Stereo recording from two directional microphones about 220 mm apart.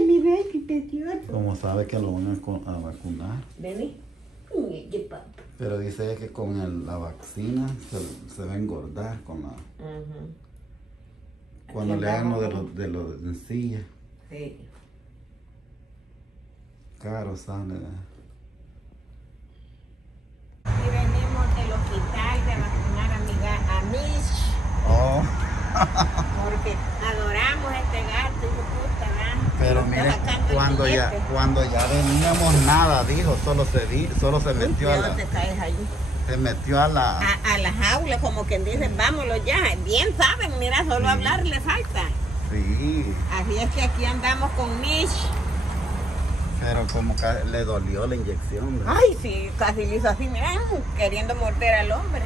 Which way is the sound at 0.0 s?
Centre (ahead or behind).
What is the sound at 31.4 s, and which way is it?
Speech, centre (ahead or behind).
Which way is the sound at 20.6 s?
Centre (ahead or behind).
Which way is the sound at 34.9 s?
Centre (ahead or behind).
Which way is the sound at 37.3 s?
Centre (ahead or behind).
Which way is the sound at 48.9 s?
Centre (ahead or behind).